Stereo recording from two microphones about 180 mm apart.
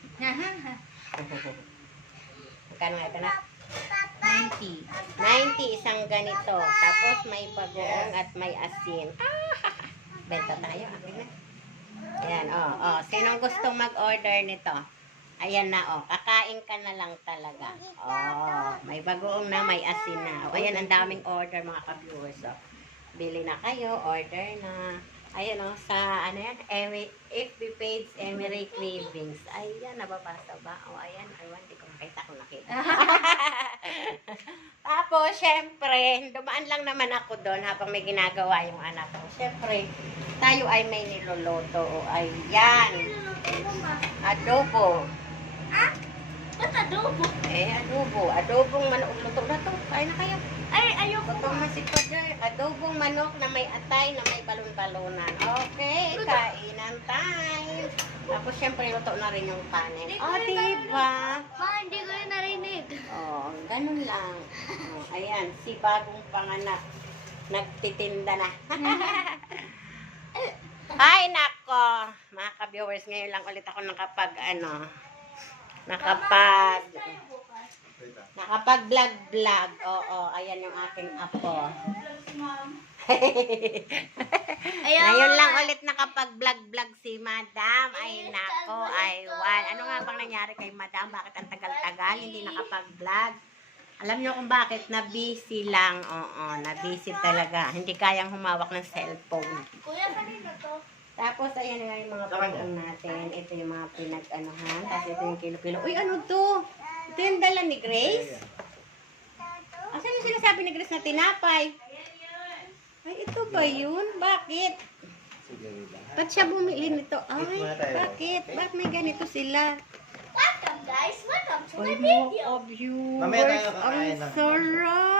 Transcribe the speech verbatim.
Magkano nga ito na? ninety. ninety isang ganito. Tapos may bagoong at may asin. Ah! Benta tayo. Ayan, oh, oh. Sinong gustong mag-order nito? Ayan na, oh. Kakain ka na lang talaga. Oh, may bagoong na, may asin na. Oh, ayan, ang daming order mga ka-viewers. Oh. Bili na kayo, order na. Ayan, oh, sa, ano yan, F B page, Emery Cravings. Ayan, nababasa ba? Oh, ayan, aywan, di ko makita kung nakita. Tapos, syempre, dumaan lang naman ako doon habang may ginagawa yung anak ko. Syempre, tayo ay may niloloto. Oh, ayan. Adobo. Ah? Ba't adobo? Eh, adobo. Adobong manok. Luto na to. Kain na kayo. Ay, ayoko. Ito masipag dyan. Adobong manok na may atay, na may balon-balonan. Okay, kainan time. Tapos, syempre, luto na rin yung panin. O, oh, diba? Ma, hindi ko yung narinig. O, oh, ganun lang. Oh, ayan, si bagong panganak. Nagtitinda na. Ay, nako. Mga ka-viewers, ngayon lang ulit ako nakapag, ano, nakapag, nakapag-vlog-vlog. Oo, ayan yung aking apo. Ngayon lang ulit nakapag-vlog-vlog si Madam. Ay, nako, ay, wan. Ano nga bang nangyari kay Madam? Bakit ang tagal-tagal hindi nakapag-vlog? Alam niyo kung bakit? Na-busy lang. Oo, na-busy talaga. Hindi kayang humawak ng cellphone. Kuya, kanino to? Tapos, ayan nga yung mga pagkain natin. Ito yung mga pinag-anuhan. Tapos, ito yung kilo-kilo. Uy, ano to? Ito yung dala ni Grace? Asan yung sinasabi ni Grace na tinapay? Ay, ito ba yun? Bakit? Ba't siya bumili nito? Ay, bakit? Bakit may ganito sila? Welcome guys, welcome to my video. Of you. Ang sarap.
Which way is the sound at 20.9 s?
50° right (ahead or behind).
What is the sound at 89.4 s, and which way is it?
A child's voice, centre (ahead or behind).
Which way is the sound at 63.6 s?
20° right (ahead or behind).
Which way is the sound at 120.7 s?
5° right (ahead or behind).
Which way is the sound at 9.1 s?
45° right (ahead or behind).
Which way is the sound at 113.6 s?
30° right (ahead or behind).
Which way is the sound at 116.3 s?
45° right (ahead or behind).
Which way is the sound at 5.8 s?
40° right (ahead or behind).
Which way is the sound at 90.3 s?
15° right (ahead or behind).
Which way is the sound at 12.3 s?
50° right (ahead or behind).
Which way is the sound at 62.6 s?
5° right (ahead or behind).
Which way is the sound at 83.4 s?
20° right (ahead or behind).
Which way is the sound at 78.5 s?
35° right (ahead or behind).